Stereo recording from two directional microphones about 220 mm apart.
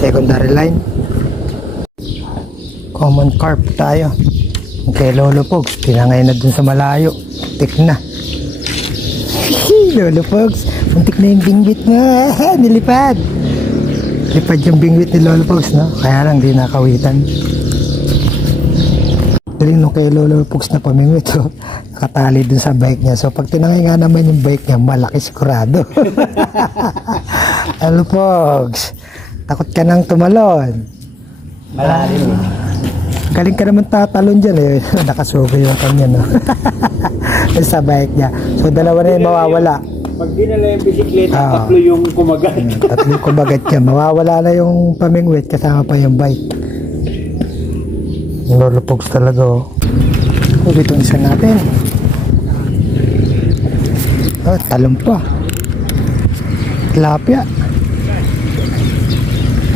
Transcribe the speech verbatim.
secondary line. Common carp tayo. Kay Lolo Pogs, pinangay na dun sa malayo. Tik na. Lolo Pogs, muntik na yung bingwit nga. Nilipad. Lipad yung bingwit ni Lolo Pogs, no? Kaya lang di nakawitan. Galing nung kay Lolo Pogs na pamingwit, so, nakatali dun sa bike niya. So pag tinangay nga naman yung bike niya, malaki sigurado. Lolo Pogs, takot ka nang tumalon. Malalim. Galing ka naman tatalon dyan eh. Nakasugo yung kanya, no? Sa bike niya. So dalawa na yung mawawala. Pag dinala yung bisikleta, oh, tatlo yung kumagat. Tatlo yung kumagat niya. Mawawala na yung pamingwit kasama pa yung bike. Lolo Pogs talaga, oh. Huwag itong isa natin. Oh, talong pa. Tilapia.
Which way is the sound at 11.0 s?
10° left (ahead or behind).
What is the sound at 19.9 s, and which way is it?
Speech, 15° left (ahead or behind).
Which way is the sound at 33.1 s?
5° left (ahead or behind).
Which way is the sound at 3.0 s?
5° left (ahead or behind).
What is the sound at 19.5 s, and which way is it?
Speech, 15° left (ahead or behind).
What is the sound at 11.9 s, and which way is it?
Speech, 20° left (ahead or behind).